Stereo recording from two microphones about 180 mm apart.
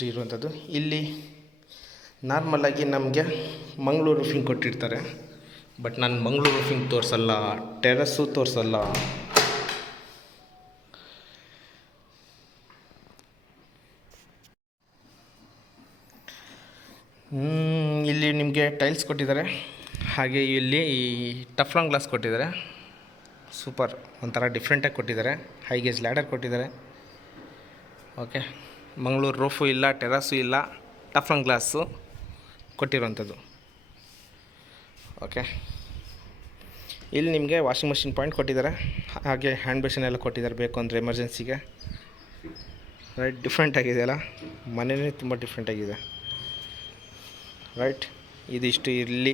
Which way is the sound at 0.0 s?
5° right (ahead or behind).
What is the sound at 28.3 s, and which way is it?
A man's voice, 5° right (ahead or behind).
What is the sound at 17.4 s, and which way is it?
A man's voice, centre (ahead or behind).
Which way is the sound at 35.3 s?
20° right (ahead or behind).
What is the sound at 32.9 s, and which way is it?
Speech, 5° right (ahead or behind).